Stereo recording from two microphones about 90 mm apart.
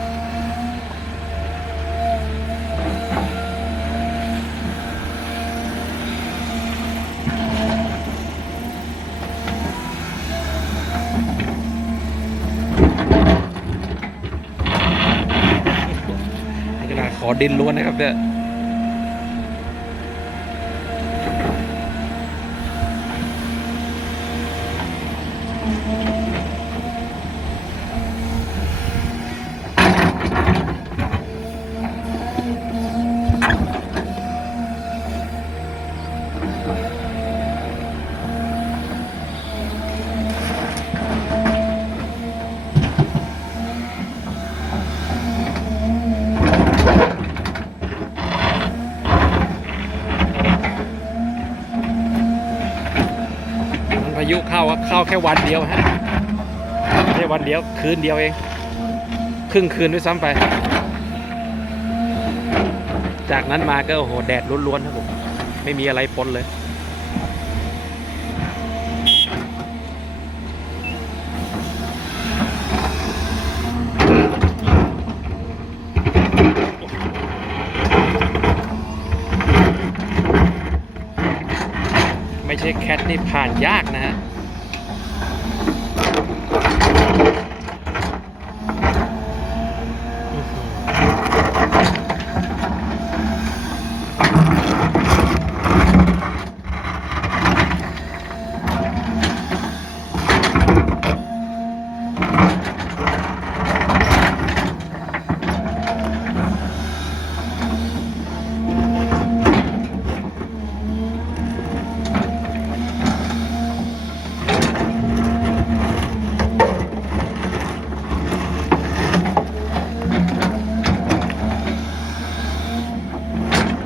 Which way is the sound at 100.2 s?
Centre (ahead or behind).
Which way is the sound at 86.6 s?
Centre (ahead or behind).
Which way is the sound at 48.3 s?
15° right (ahead or behind).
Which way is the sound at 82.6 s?
10° right (ahead or behind).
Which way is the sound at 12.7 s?
20° right (ahead or behind).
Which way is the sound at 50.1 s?
20° right (ahead or behind).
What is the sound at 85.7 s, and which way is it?
Printer, 10° right (ahead or behind).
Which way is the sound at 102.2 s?
10° right (ahead or behind).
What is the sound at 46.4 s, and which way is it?
Pigeon, 20° right (ahead or behind).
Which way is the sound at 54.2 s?
15° right (ahead or behind).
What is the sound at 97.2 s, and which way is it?
Vehicle, 5° right (ahead or behind).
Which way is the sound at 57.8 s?
10° right (ahead or behind).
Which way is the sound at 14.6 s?
15° right (ahead or behind).